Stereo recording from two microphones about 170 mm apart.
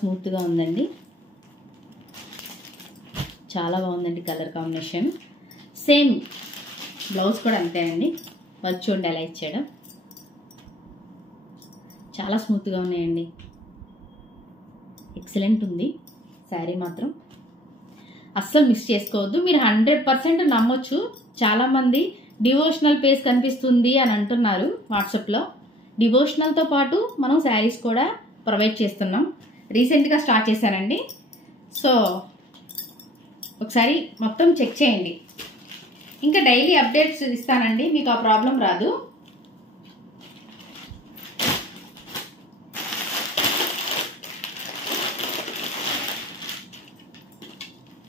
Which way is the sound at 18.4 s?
35° left (ahead or behind).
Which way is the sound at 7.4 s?
45° left (ahead or behind).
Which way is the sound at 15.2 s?
30° left (ahead or behind).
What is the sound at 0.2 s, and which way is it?
A woman's voice, 30° left (ahead or behind).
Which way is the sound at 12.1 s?
35° left (ahead or behind).